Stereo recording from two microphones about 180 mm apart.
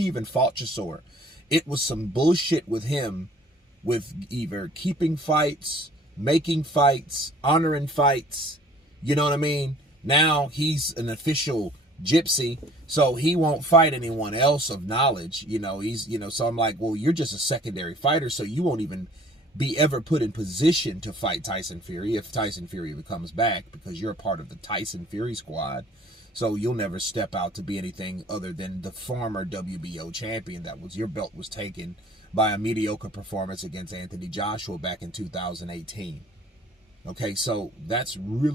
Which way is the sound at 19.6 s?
30° left (ahead or behind).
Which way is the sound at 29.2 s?
25° left (ahead or behind).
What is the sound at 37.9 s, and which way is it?
Speech, 30° left (ahead or behind).